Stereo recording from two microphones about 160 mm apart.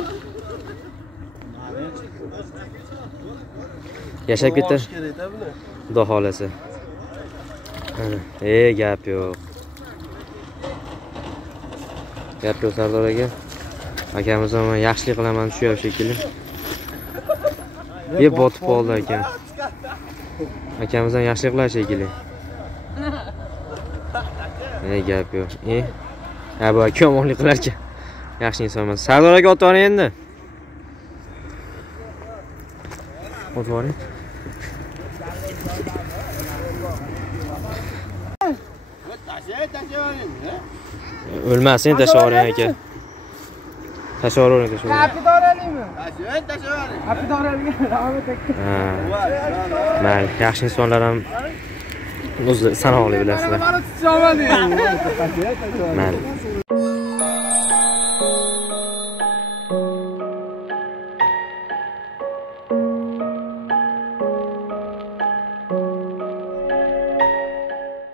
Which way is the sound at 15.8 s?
50° left (ahead or behind).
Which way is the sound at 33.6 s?
10° left (ahead or behind).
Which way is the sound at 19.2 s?
15° right (ahead or behind).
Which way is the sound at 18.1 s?
5° left (ahead or behind).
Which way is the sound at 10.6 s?
Centre (ahead or behind).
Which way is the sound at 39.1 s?
35° left (ahead or behind).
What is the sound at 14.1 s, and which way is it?
Speech, 5° left (ahead or behind).